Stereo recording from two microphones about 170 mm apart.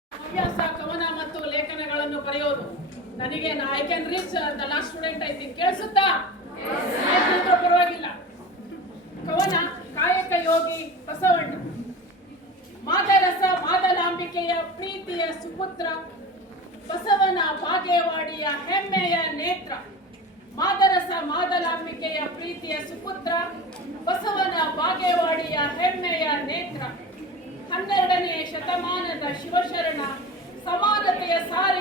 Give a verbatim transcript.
ಹವ್ಯಾಸ ಕವನ ಮತ್ತು ಲೇಖನಗಳನ್ನು ಬರೆಯೋದು. ನನಗೆ I can reach the last student I think. ಕೇಳಿಸುತ್ತಾ? ಪರವಾಗಿಲ್ಲ. ಕವನ ಕಾಯಕ ಯೋಗಿ ಬಸವಣ್ಣ. ಮಾದರಸ ಮಾದಲಾಂಬಿಕೆಯ ಪ್ರೀತಿಯ ಸುಪುತ್ರ, ಬಸವನ ಬಾಗೇವಾಡಿಯ ಹೆಮ್ಮೆಯ ನೇತ್ರ. ಮಾದರಸ ಮಾದಲಾಂಬಿಕೆಯ ಪ್ರೀತಿಯ ಸುಪುತ್ರ, ಬಸವನ ಬಾಗೇವಾಡಿಯ ಹೆಮ್ಮೆಯ ನೇತ್ರ. ಹನ್ನೆರಡನೇ ಶತಮಾನದ ಶಿವಶರಣ, ಸಮಾನತೆಯ ಸಾರಿ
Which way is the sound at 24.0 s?
25° left (ahead or behind).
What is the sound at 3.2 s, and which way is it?
A woman's voice, 30° left (ahead or behind).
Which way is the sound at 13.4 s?
25° left (ahead or behind).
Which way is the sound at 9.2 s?
20° left (ahead or behind).